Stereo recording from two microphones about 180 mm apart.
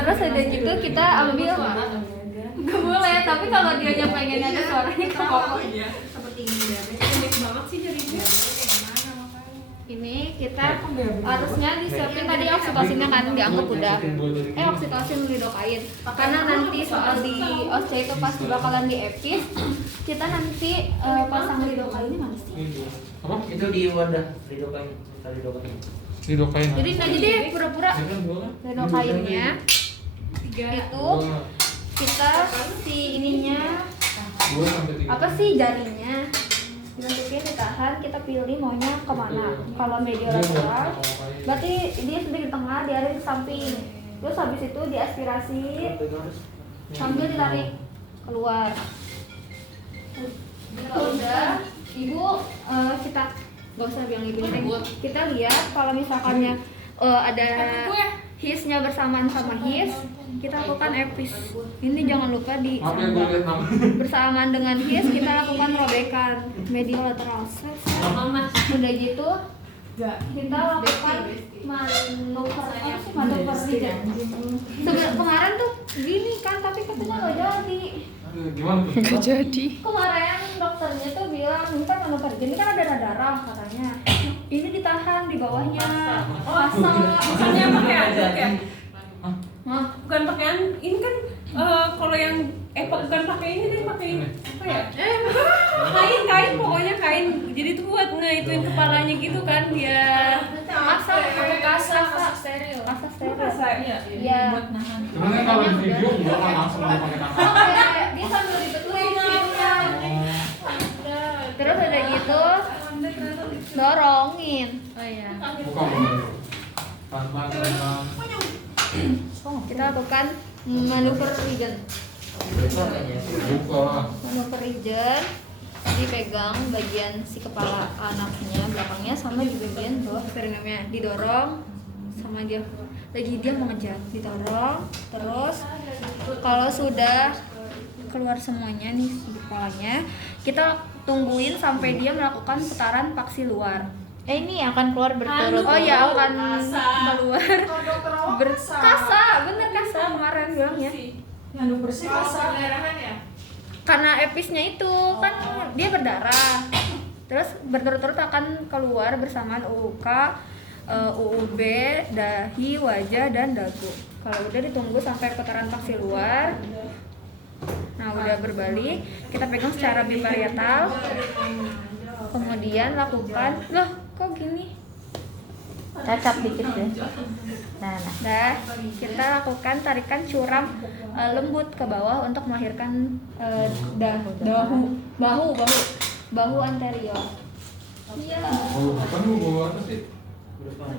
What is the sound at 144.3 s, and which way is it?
A woman's voice, 35° right (ahead or behind).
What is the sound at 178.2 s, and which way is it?
A woman's voice, 65° left (ahead or behind).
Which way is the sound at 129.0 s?
35° left (ahead or behind).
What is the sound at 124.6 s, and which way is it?
Speech, 40° left (ahead or behind).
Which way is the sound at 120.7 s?
40° left (ahead or behind).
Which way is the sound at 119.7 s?
55° left (ahead or behind).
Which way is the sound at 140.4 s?
70° left (ahead or behind).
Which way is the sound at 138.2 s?
65° left (ahead or behind).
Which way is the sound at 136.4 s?
45° left (ahead or behind).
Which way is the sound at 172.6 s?
75° left (ahead or behind).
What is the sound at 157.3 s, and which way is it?
A woman's voice, 70° left (ahead or behind).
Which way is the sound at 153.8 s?
65° left (ahead or behind).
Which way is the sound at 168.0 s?
70° left (ahead or behind).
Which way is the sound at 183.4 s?
40° left (ahead or behind).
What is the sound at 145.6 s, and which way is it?
A woman's voice, 70° left (ahead or behind).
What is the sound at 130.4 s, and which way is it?
A woman's voice, 55° left (ahead or behind).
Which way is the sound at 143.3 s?
70° left (ahead or behind).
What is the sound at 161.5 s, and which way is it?
A woman's voice, 60° left (ahead or behind).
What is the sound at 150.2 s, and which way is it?
A woman's voice, 70° left (ahead or behind).